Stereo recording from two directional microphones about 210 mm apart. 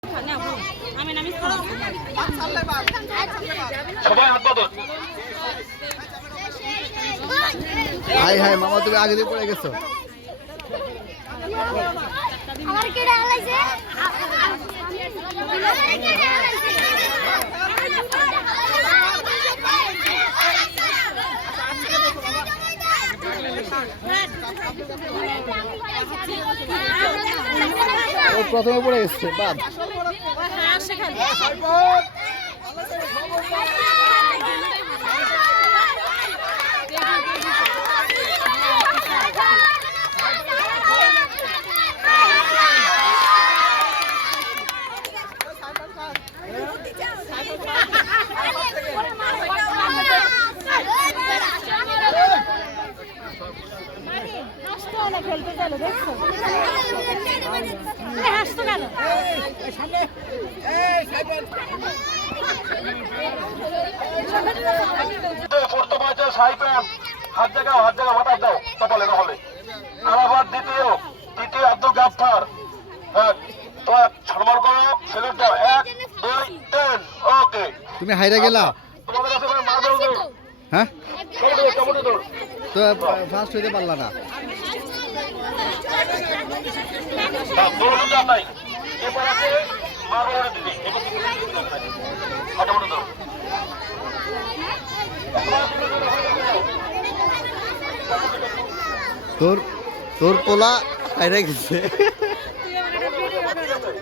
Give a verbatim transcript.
High high মামা, তুমি আগে দিয়ে পড়ে গেছো। আমার কি ডালাইছে? ও প্রথমে পড়ে গেছে বাদ। হাত জায়গা হাত জায়গা হঠাৎ দাও সকালে নহলে আবার দ্বিতীয় তৃতীয় আব্দুল গাফফার সম্মান করো, সেলুট দাও। এক দুই তিন ওকে। তুমি হাইরা গেলা, তোমাদের কাছে মার্বেল দাও। হ্যাঁ তো ফার্স্ট হইতে পারলা না। নাই এবার আছে মার্বেল দিদি, মোটামুটি দাও। তোর তোর পোলা হাইরা গেছে।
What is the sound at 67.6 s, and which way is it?
Speech, 15° left (ahead or behind).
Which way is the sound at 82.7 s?
50° left (ahead or behind).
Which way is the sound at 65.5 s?
15° left (ahead or behind).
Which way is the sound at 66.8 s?
40° left (ahead or behind).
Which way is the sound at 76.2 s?
10° left (ahead or behind).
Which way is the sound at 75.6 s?
30° left (ahead or behind).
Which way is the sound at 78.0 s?
50° left (ahead or behind).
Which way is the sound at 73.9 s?
25° left (ahead or behind).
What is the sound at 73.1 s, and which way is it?
Chatter, 20° left (ahead or behind).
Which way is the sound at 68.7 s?
30° left (ahead or behind).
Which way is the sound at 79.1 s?
Centre (ahead or behind).